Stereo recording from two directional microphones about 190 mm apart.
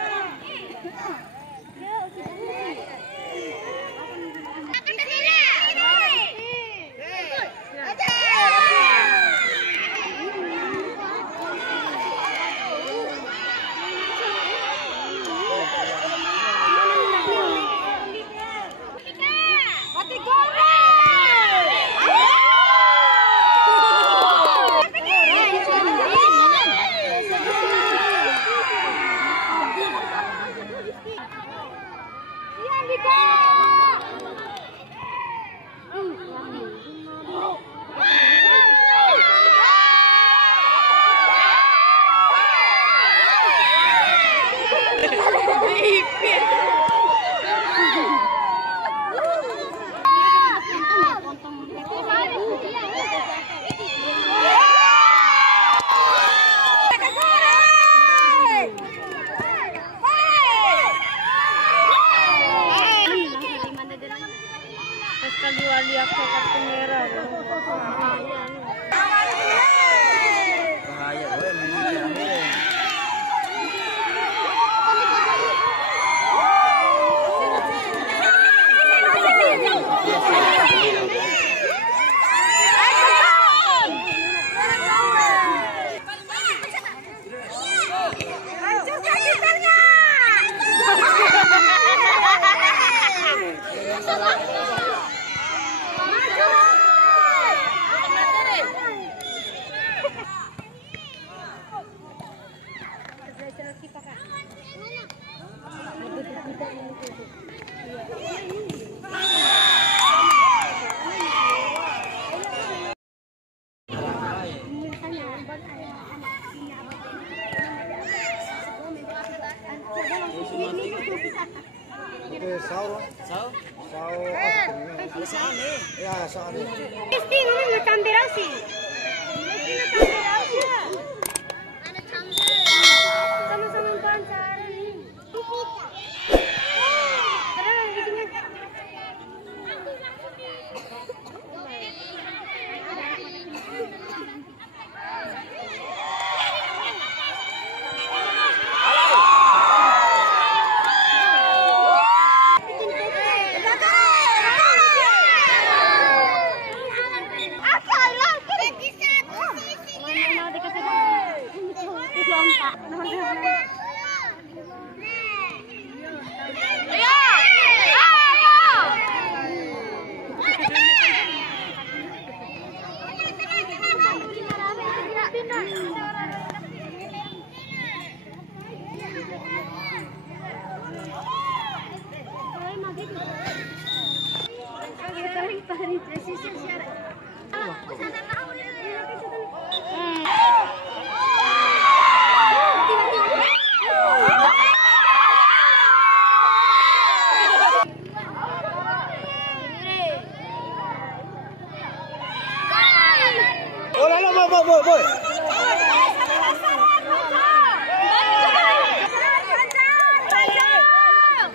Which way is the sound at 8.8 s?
20° right (ahead or behind).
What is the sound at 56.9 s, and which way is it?
Run, 40° right (ahead or behind).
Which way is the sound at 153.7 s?
20° right (ahead or behind).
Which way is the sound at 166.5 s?
40° left (ahead or behind).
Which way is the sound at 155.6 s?
20° right (ahead or behind).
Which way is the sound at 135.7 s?
30° right (ahead or behind).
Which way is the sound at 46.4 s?
25° right (ahead or behind).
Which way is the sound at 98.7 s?
30° right (ahead or behind).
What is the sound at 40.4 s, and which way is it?
Crowd, 40° right (ahead or behind).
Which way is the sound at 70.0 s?
60° right (ahead or behind).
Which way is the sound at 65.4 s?
40° right (ahead or behind).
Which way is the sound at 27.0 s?
20° right (ahead or behind).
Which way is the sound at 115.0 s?
30° right (ahead or behind).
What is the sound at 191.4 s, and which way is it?
Crowd, centre (ahead or behind).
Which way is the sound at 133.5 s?
50° right (ahead or behind).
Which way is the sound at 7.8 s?
50° left (ahead or behind).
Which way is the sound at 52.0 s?
20° right (ahead or behind).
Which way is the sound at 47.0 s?
20° right (ahead or behind).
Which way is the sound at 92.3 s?
15° left (ahead or behind).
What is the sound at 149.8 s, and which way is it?
Crowd, 25° right (ahead or behind).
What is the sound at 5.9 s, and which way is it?
Run, 50° left (ahead or behind).